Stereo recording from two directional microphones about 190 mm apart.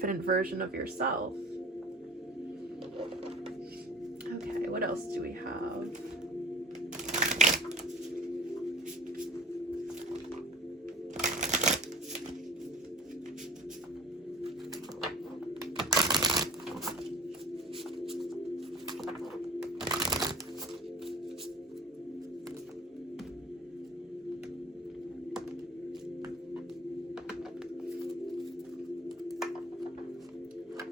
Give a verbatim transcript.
different version of yourself. Okay, what else do we have?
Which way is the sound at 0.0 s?
50° right (ahead or behind).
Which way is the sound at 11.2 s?
40° right (ahead or behind).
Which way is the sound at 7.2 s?
40° right (ahead or behind).